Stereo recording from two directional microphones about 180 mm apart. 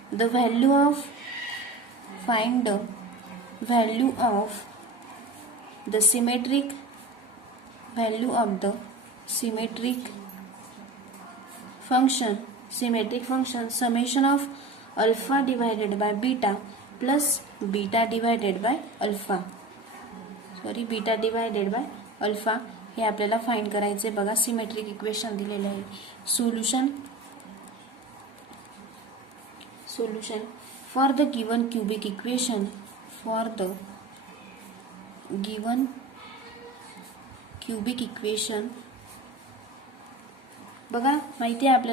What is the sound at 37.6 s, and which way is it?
A woman's voice, 30° left (ahead or behind).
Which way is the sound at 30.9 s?
35° left (ahead or behind).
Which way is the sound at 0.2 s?
35° left (ahead or behind).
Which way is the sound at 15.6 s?
35° left (ahead or behind).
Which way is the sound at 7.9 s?
35° left (ahead or behind).